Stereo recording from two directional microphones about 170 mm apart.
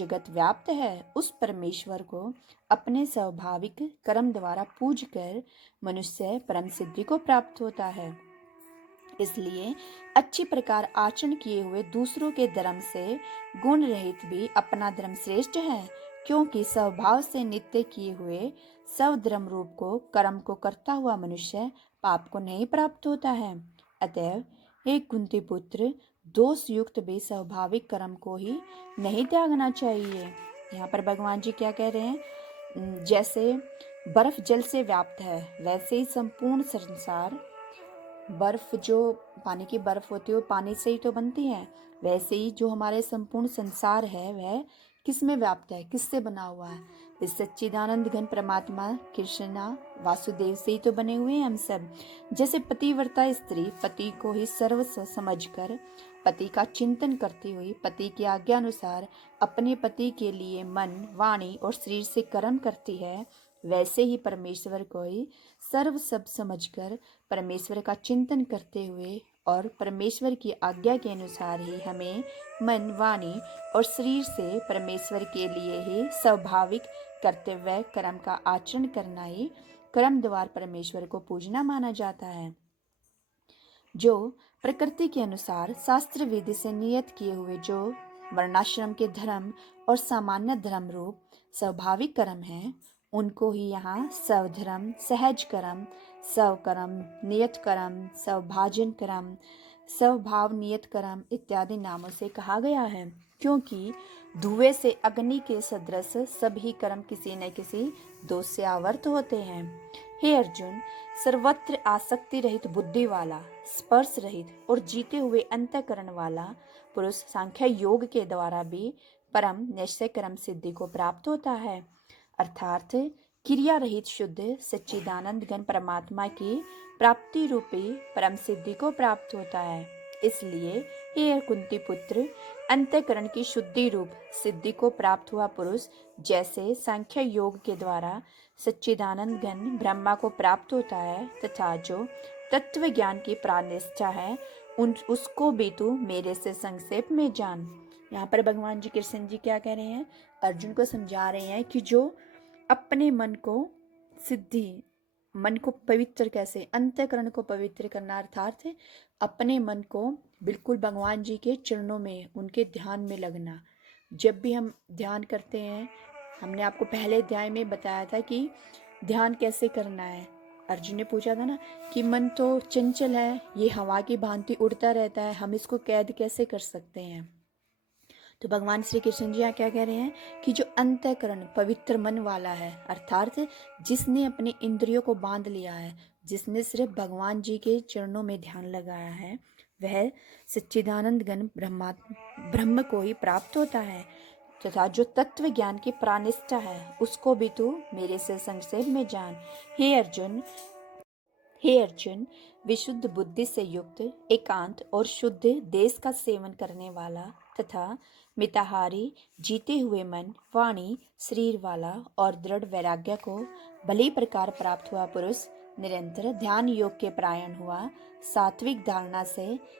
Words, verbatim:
जगत व्याप्त है उस परमेश्वर को अपने स्वाभाविक कर्म द्वारा पूज कर मनुष्य परम सिद्धि को प्राप्त होता है। इसलिए अच्छी प्रकार आचरण किए हुए दूसरों के धर्म से गुण रहित भी अपना धर्म श्रेष्ठ है, क्योंकि स्वभाव से नित्य किए हुए सब धर्म रूप को कर्म को करता हुआ मनुष्य पाप को नहीं प्राप्त होता है। अतएव हे कुंती पुत्र, दोष युक्त भी स्वाभाविक कर्म को ही नहीं त्यागना चाहिए। यहाँ पर भगवान जी क्या कह रहे हैं, जैसे बर्फ जल से व्याप्त है वैसे ही संपूर्ण संसार, बर्फ जो पानी की बर्फ होती है वो पानी से ही तो बनती है, वैसे ही जो हमारे संपूर्ण संसार है वह किस में व्याप्त है, किससे बना हुआ है, इस सच्चिदानंद घन परमात्मा कृष्णा वासुदेव से ही तो बने हुए हैं हम सब। जैसे पतिव्रता स्त्री पति को ही सर्वस्व समझकर पति का चिंतन करती हुई पति की आज्ञा अनुसार अपने पति के लिए मन, वाणी और शरीर से कर्म करती है, वैसे ही परमेश्वर को ही सर्व सब समझकर परमेश्वर का चिंतन करते हुए और परमेश्वर की आज्ञा के अनुसार ही हमें मन, वाणी और शरीर से परमेश्वर के लिए ही स्वाभाविक कर्तव्य कर्म का आचरण करना ही कर्म द्वार परमेश्वर को पूजना माना जाता है। जो प्रकृति के अनुसार शास्त्र विधि से नियत किए हुए जो वर्णाश्रम के धर्म और सामान्य धर्म रूप स्वाभाविक कर्म हैं, उनको ही यहाँ स्वधर्म, सहज कर्म, स्वकर्म, नियत कर्म, स्वभाजन कर्म, स्वभाव नियत कर्म इत्यादि नामों से कहा गया है, क्योंकि धुएं से अग्नि के सदृश सभी कर्म किसी न किसी दोष से आवर्त होते हैं। हे अर्जुन, सर्वत्र आसक्ति रहित बुद्धि वाला, स्पर्श रहित और जीते हुए अंतःकरण वाला पुरुष सांख्य योग के द्वारा भी परम निश्चय कर्म सिद्धि को प्राप्त होता है, अर्थात क्रिया रहित शुद्ध सच्चिदानंद घन परमात्मा की प्राप्ति रूपी परम सिद्धि को प्राप्त होता है। इसलिए हे कुंती पुत्र, अंतःकरण की शुद्धि रूप सिद्धि को प्राप्त हुआ पुरुष जैसे सांख्य योग के द्वारा सच्चिदानंद घन ब्रह्मा को प्राप्त होता है, तथा जो तत्व ज्ञान की प्राणनिष्ठा है उन उसको भी तू मेरे से संक्षेप में जान। यहाँ पर भगवान जी कृष्ण जी क्या कह रहे हैं, अर्जुन को समझा रहे हैं कि जो अपने मन को सिद्धि, मन को पवित्र कैसे, अंतःकरण को पवित्र करना, अर्थात अपने मन को बिल्कुल भगवान जी के चरणों में, उनके ध्यान में लगना। जब भी हम ध्यान करते हैं, हमने आपको पहले अध्याय में बताया था कि ध्यान कैसे करना है। अर्जुन ने पूछा था ना कि मन तो चंचल है, ये हवा की भांति उड़ता रहता है, हम इसको कैद कैसे कर सकते हैं। तो भगवान श्री कृष्ण जी यहाँ क्या कह रहे हैं कि जो अंतःकरण पवित्र मन वाला है, अर्थात जिसने अपने इंद्रियों को बांध लिया है, जिसने सिर्फ भगवान जी के चरणों में ध्यान लगाया है, वह सच्चिदानंद घन ब्रह्मा ब्रह्म को ही प्राप्त होता है, तथा जो तत्व ज्ञान की प्राणनिष्ठा है उसको भी तू मेरे से संक्षेप में जान। हे अर्जुन, हे अर्जुन, विशुद्ध बुद्धि से युक्त एकांत और शुद्ध देश का सेवन करने वाला तथा मिताहारी, जीते हुए मन, वाणी, शरीर वाला और दृढ़ वैराग्य को भली प्रकार प्राप्त हुआ पुरुष निरंतर ध्यान योग के परायण हुआ, सात्विक धारणा से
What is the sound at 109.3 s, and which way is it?
Speech, 5° left (ahead or behind).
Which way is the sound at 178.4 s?
30° right (ahead or behind).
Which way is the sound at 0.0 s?
30° right (ahead or behind).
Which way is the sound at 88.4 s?
25° right (ahead or behind).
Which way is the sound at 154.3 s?
45° right (ahead or behind).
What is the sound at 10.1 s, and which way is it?
A woman's voice, 30° right (ahead or behind).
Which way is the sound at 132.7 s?
25° right (ahead or behind).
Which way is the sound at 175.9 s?
35° right (ahead or behind).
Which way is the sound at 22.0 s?
30° right (ahead or behind).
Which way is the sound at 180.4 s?
30° right (ahead or behind).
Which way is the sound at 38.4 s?
25° right (ahead or behind).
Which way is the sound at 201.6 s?
35° right (ahead or behind).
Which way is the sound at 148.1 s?
40° right (ahead or behind).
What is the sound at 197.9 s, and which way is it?
Speech, 25° right (ahead or behind).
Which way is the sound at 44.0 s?
35° right (ahead or behind).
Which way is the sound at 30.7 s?
35° right (ahead or behind).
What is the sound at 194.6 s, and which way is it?
A woman's voice, 25° right (ahead or behind).